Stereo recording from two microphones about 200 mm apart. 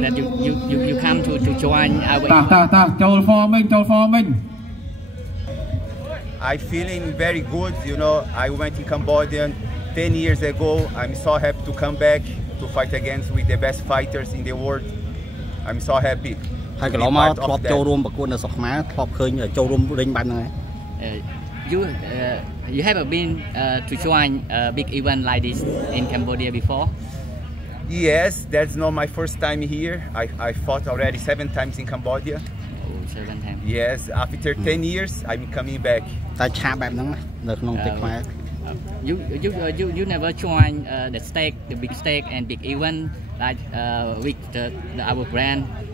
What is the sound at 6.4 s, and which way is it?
Speech, 5° left (ahead or behind).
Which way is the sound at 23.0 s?
50° right (ahead or behind).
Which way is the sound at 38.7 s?
45° right (ahead or behind).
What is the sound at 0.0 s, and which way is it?
A man's voice, 45° right (ahead or behind).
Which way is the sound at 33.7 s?
5° left (ahead or behind).